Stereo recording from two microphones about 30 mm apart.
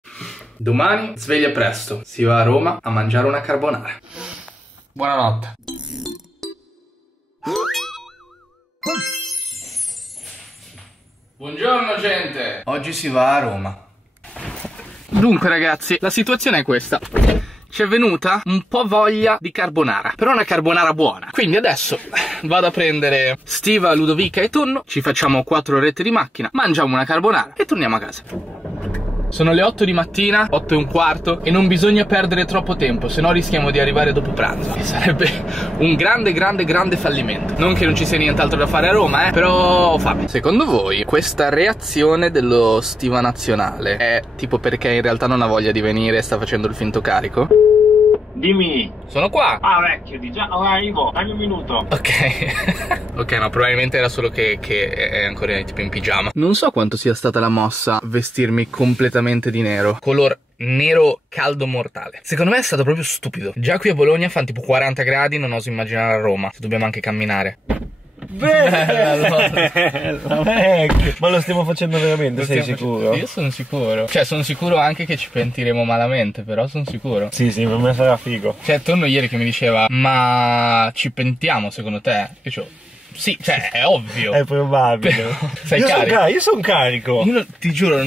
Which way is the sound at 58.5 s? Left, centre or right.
Centre.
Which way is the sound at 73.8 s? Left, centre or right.
Centre.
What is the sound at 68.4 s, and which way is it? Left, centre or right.
Speech, right.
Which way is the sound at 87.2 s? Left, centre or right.
Centre.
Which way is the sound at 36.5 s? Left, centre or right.
Left.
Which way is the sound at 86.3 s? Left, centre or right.
Right.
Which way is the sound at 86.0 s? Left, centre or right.
Right.